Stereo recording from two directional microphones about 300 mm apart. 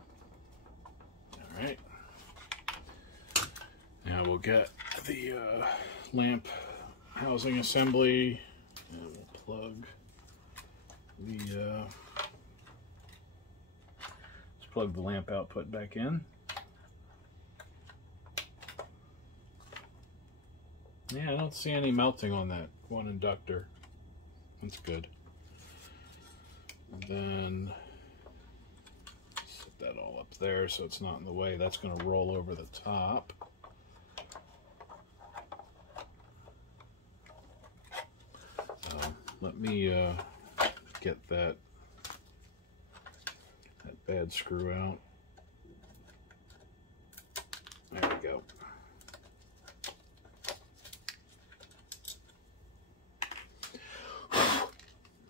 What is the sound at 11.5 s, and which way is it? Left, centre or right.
Speech, left.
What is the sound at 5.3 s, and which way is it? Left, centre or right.
Speech, left.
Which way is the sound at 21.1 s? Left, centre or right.
Left.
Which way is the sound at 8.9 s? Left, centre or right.
Left.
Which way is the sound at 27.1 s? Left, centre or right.
Left.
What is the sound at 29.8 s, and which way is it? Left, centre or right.
Speech, left.